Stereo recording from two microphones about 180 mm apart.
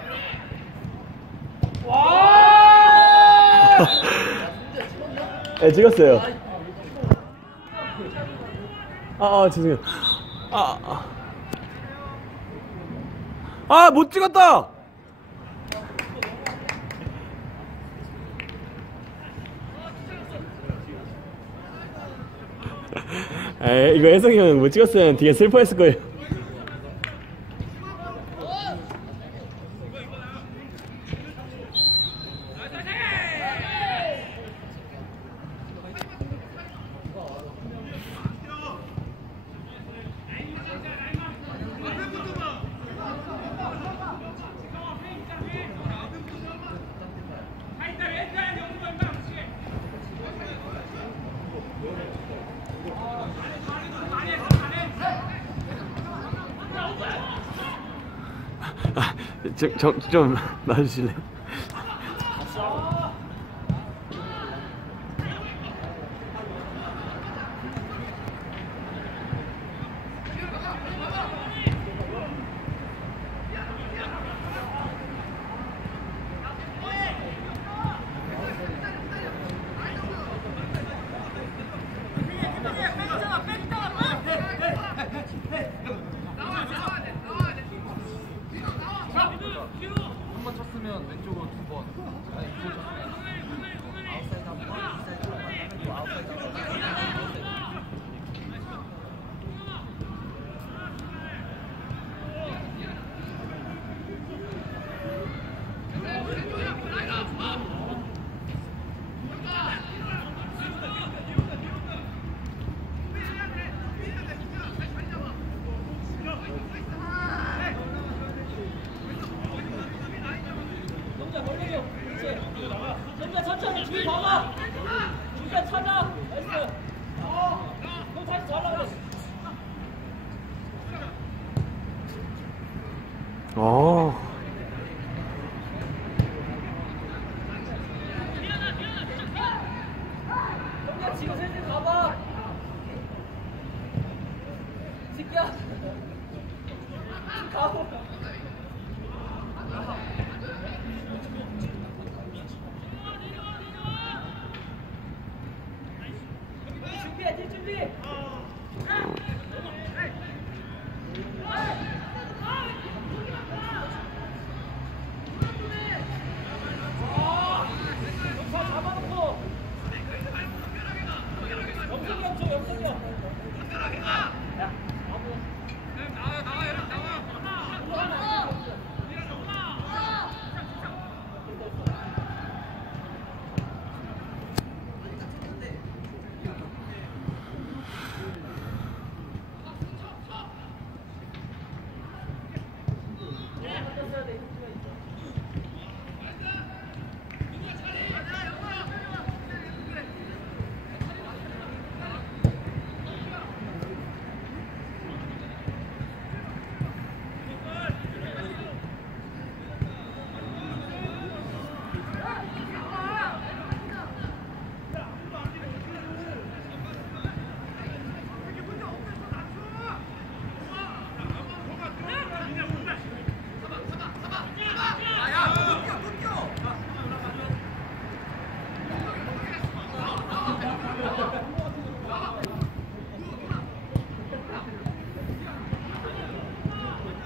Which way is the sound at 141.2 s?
60° right (ahead or behind).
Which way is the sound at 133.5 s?
15° right (ahead or behind).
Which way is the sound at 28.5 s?
Centre (ahead or behind).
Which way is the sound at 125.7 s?
35° right (ahead or behind).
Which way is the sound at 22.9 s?
5° right (ahead or behind).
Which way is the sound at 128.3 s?
40° right (ahead or behind).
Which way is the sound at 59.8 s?
Centre (ahead or behind).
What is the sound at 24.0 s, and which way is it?
Speech, 30° right (ahead or behind).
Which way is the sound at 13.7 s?
Centre (ahead or behind).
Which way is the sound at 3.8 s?
10° right (ahead or behind).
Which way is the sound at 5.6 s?
20° right (ahead or behind).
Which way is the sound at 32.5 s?
10° right (ahead or behind).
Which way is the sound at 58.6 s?
Centre (ahead or behind).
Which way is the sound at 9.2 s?
15° right (ahead or behind).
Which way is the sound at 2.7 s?
50° right (ahead or behind).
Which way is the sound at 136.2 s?
55° left (ahead or behind).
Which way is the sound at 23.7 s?
15° right (ahead or behind).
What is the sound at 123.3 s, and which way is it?
Speech, 35° right (ahead or behind).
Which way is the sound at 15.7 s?
55° right (ahead or behind).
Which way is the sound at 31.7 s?
10° right (ahead or behind).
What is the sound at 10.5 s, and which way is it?
A man's voice, centre (ahead or behind).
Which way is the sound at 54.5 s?
15° left (ahead or behind).